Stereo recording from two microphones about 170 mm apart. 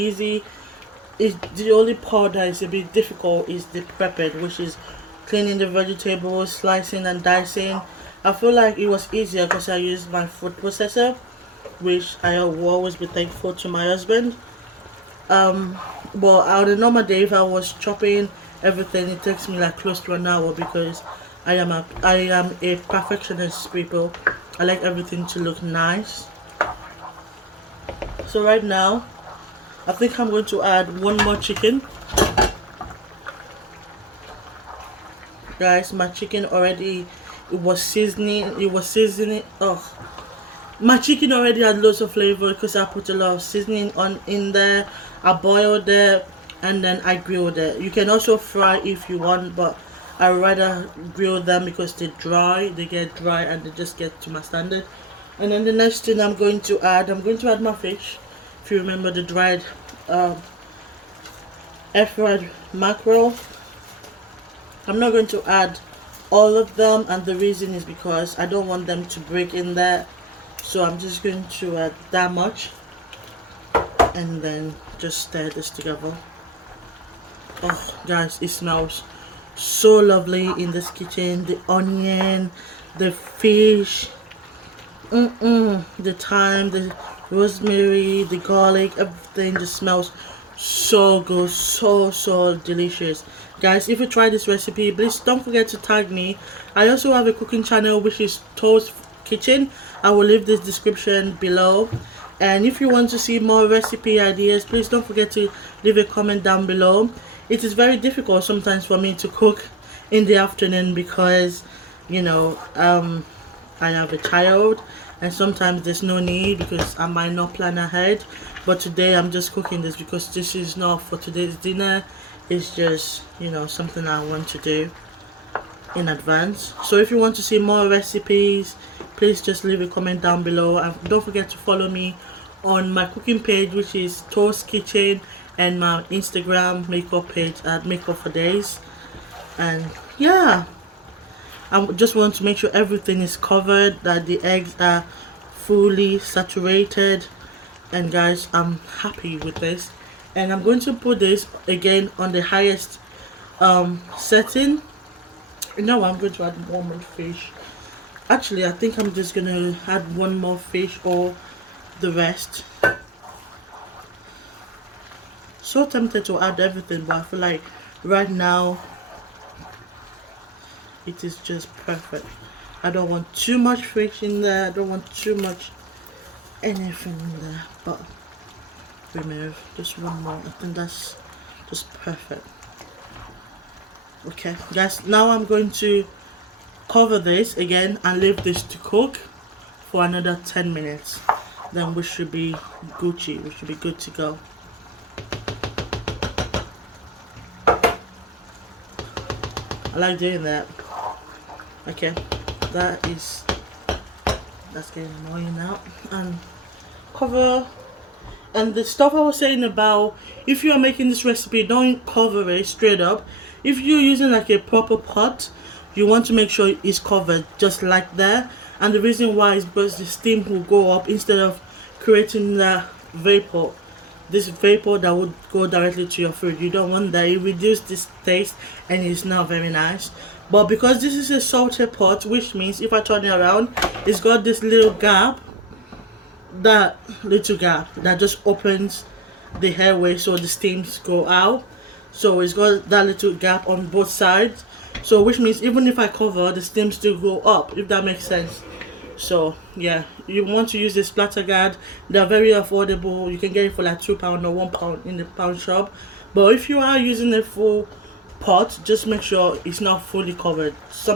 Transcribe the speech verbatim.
easy. It's, the only part that is a bit difficult is the prepping, which is cleaning the vegetables, slicing and dicing. I feel like it was easier because I used my food processor, which I will always be thankful to my husband. Um, but on a normal day, if I was chopping everything, it takes me like close to an hour because I am a I am a perfectionist, people. I like everything to look nice. So right now, I think I'm going to add one more chicken. Guys, my chicken already it was seasoning. It was seasoning. Oh, my chicken already had lots of flavor because I put a lot of seasoning on in there. I boiled it and then I grilled it. You can also fry if you want, but I rather grill them because they dry. They get dry and they just get to my standard. And then the next thing I'm going to add, I'm going to add my fish. If you remember the dried um, air-fried mackerel. I'm not going to add all of them, and the reason is because I don't want them to break in there. So I'm just going to add that much and then just stir this together. Oh guys, it smells so lovely in this kitchen. The onion, the fish, mm-mm, the thyme, the rosemary, the garlic, everything just smells so good, so so delicious. Guys, if you try this recipe, please don't forget to tag me. I also have a cooking channel which is Toast Kitchen. I will leave this description below. And if you want to see more recipe ideas, please don't forget to leave a comment down below. It is very difficult sometimes for me to cook in the afternoon because, you know, um, I have a child and sometimes there's no need because I might not plan ahead. But today I'm just cooking this because this is not for today's dinner. It's just, you know, something I want to do in advance. So if you want to see more recipes, please just leave a comment down below. And don't forget to follow me on my cooking page, which is Toast Kitchen, and my Instagram makeup page at Makeup for Days. And yeah, I just want to make sure everything is covered, that the eggs are fully saturated. And guys, I'm happy with this. And I'm going to put this again on the highest um, setting. Now I'm going to add one more fish. Actually, I think I'm just going to add one more fish or the rest. So tempted to add everything, but I feel like right now it is just perfect. I don't want too much fish in there. I don't want too much anything in there, but remove just one more. I think that's just perfect. Okay guys, now I'm going to cover this again and leave this to cook for another ten minutes. Then we should be Gucci, we should be good to go. I like doing that. Okay, that is that's getting annoying now. And cover. And the stuff I was saying about, if you are making this recipe, don't cover it straight up. If you're using like a proper pot, you want to make sure it's covered just like that. And the reason why is because the steam will go up instead of creating that vapor. This vapor that would go directly to your food. You don't want that. It reduces this taste and it's not very nice. But because this is a salted pot, which means if I turn it around, it's got this little gap. That little gap that just opens the airway so the steams go out. So it's got that little gap on both sides, so which means even if I cover, the steam still go up, if that makes sense. So yeah, you want to use this splatter guard. They're very affordable. You can get it for like two pound or one pound in the pound shop. But if you are using a full pot, just make sure it's not fully covered. Some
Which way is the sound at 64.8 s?
50° right (ahead or behind).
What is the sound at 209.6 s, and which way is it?
Speech, 55° right (ahead or behind).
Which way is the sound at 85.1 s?
70° right (ahead or behind).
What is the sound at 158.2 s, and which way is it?
Speech, 75° right (ahead or behind).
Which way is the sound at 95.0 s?
70° right (ahead or behind).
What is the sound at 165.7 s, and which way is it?
Speech, 75° right (ahead or behind).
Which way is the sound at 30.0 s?
50° right (ahead or behind).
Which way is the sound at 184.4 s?
75° right (ahead or behind).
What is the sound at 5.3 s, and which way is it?
Speech, 55° right (ahead or behind).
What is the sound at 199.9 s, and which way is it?
Speech, 70° right (ahead or behind).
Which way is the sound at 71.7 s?
55° right (ahead or behind).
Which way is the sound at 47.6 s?
60° right (ahead or behind).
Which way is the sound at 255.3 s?
75° right (ahead or behind).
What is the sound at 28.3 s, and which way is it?
Speech, 50° right (ahead or behind).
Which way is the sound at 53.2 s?
70° right (ahead or behind).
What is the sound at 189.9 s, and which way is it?
Speech, 65° right (ahead or behind).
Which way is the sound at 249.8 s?
55° right (ahead or behind).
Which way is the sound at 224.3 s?
60° right (ahead or behind).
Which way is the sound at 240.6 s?
70° right (ahead or behind).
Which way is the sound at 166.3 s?
80° right.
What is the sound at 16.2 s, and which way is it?
Speech, 65° right (ahead or behind).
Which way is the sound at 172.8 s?
75° right (ahead or behind).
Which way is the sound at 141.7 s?
75° right (ahead or behind).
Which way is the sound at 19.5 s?
65° right (ahead or behind).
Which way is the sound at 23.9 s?
65° right (ahead or behind).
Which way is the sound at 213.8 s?
65° right (ahead or behind).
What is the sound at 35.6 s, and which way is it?
Speech, 65° right (ahead or behind).